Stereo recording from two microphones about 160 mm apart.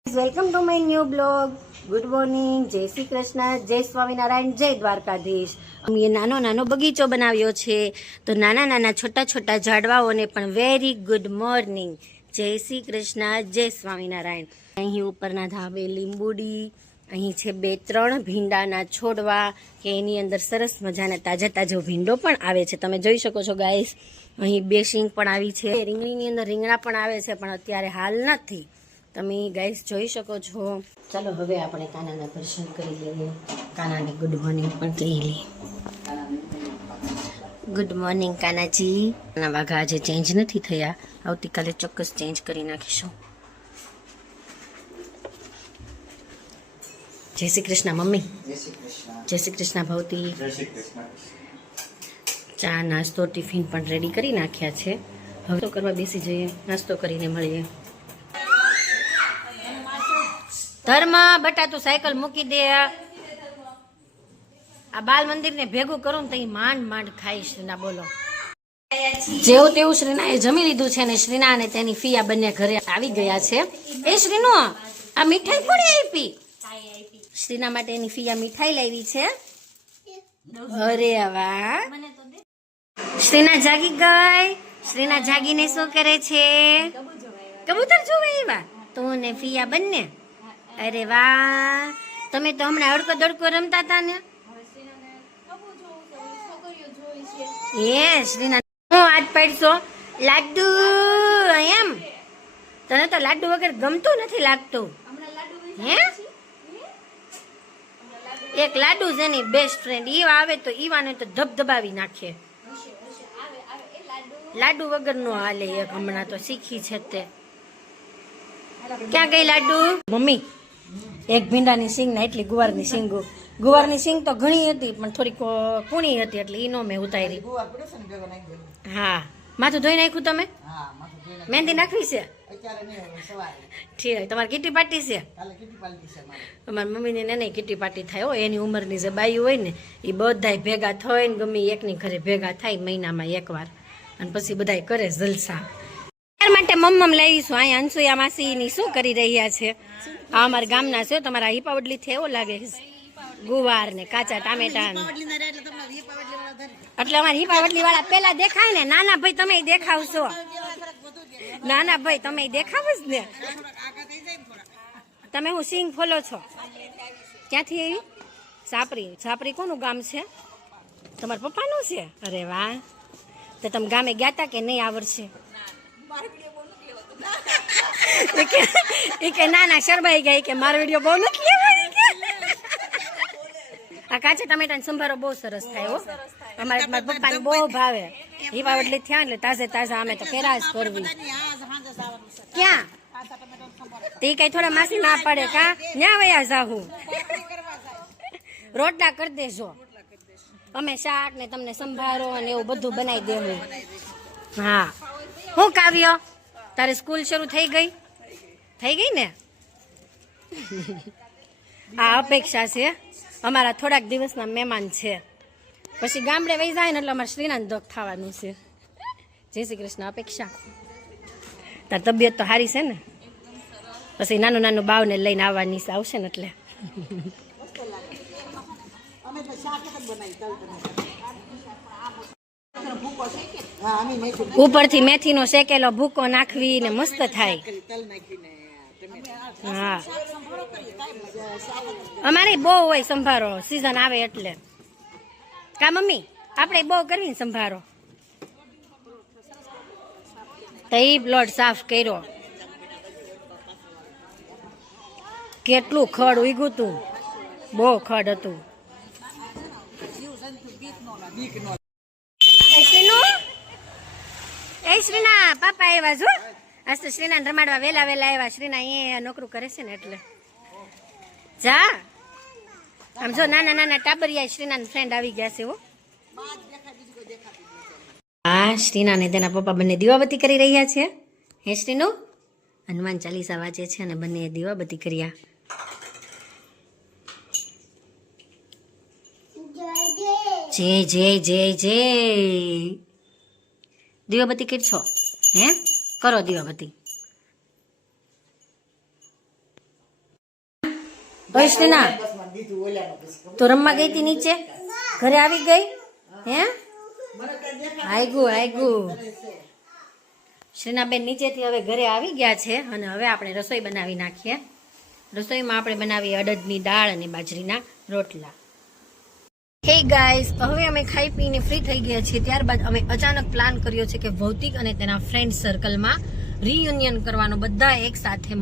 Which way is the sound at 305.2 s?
15° right (ahead or behind).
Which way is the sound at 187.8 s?
10° right (ahead or behind).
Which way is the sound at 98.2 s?
20° right (ahead or behind).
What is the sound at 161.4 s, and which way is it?
A woman's voice, 15° right (ahead or behind).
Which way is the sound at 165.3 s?
15° right (ahead or behind).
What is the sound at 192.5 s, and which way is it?
A child's voice, 20° right (ahead or behind).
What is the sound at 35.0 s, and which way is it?
Speech, 35° right (ahead or behind).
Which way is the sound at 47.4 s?
Centre (ahead or behind).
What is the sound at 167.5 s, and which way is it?
A woman's voice, centre (ahead or behind).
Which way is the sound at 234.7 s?
5° right (ahead or behind).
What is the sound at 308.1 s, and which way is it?
A woman's voice, 15° right (ahead or behind).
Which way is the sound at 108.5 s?
10° right (ahead or behind).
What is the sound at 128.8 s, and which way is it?
A woman's voice, 5° right (ahead or behind).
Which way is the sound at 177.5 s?
90° right.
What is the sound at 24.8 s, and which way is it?
A woman's voice, 20° right (ahead or behind).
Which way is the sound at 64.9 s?
15° right (ahead or behind).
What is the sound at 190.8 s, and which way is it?
A woman's voice, 90° right.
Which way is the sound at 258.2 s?
10° right (ahead or behind).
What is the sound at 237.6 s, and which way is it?
A woman's voice, 90° right.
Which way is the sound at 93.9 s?
20° right (ahead or behind).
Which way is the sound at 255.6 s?
15° right (ahead or behind).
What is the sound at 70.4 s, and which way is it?
Speech, 5° right (ahead or behind).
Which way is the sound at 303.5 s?
10° right (ahead or behind).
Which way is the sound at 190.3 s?
25° right (ahead or behind).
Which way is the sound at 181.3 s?
Centre (ahead or behind).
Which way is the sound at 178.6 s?
10° right (ahead or behind).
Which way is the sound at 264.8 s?
10° right (ahead or behind).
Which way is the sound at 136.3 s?
5° right (ahead or behind).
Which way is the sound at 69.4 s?
5° right (ahead or behind).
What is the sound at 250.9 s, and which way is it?
A woman's voice, centre (ahead or behind).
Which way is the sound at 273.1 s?
15° right (ahead or behind).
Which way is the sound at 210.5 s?
25° right (ahead or behind).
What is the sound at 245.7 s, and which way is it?
A woman's voice, 10° right (ahead or behind).